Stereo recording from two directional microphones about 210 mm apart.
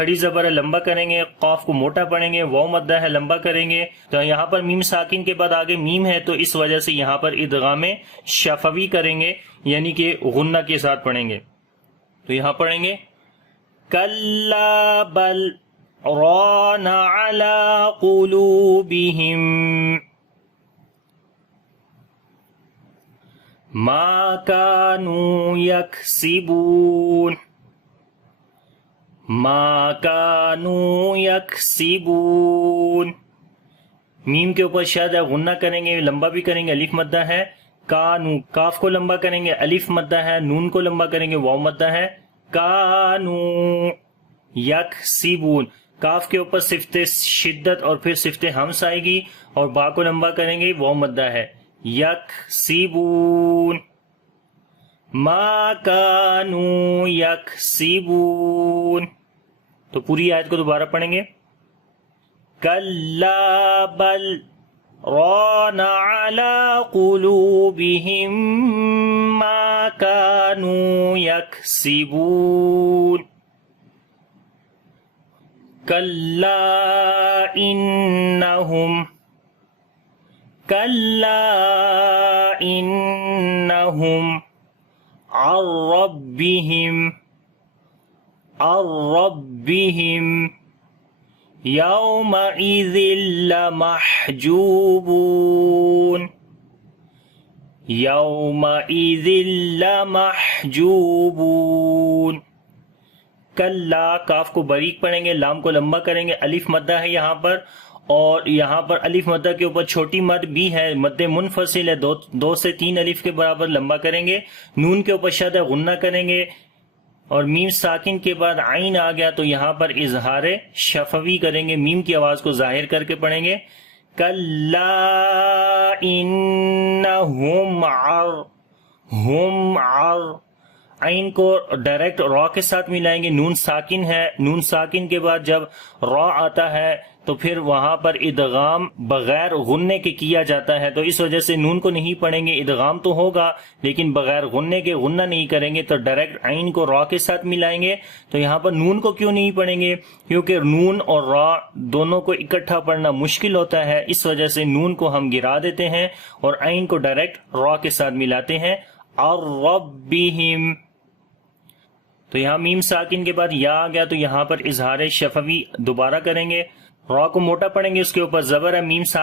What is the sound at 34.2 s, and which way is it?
Speech, 45° right (ahead or behind).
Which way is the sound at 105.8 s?
40° right (ahead or behind).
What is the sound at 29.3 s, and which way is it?
Speech, 40° right (ahead or behind).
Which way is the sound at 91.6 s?
40° right (ahead or behind).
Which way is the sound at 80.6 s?
35° right (ahead or behind).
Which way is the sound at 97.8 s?
40° right (ahead or behind).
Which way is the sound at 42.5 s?
40° right (ahead or behind).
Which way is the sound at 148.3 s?
35° right (ahead or behind).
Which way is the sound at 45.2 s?
45° right (ahead or behind).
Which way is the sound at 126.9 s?
40° right (ahead or behind).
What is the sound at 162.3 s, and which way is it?
Speech, 40° right (ahead or behind).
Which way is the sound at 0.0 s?
35° right (ahead or behind).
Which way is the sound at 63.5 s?
35° right (ahead or behind).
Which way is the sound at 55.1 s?
45° right (ahead or behind).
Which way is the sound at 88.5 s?
40° right (ahead or behind).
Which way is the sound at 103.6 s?
35° right (ahead or behind).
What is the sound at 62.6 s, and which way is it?
Speech, 35° right (ahead or behind).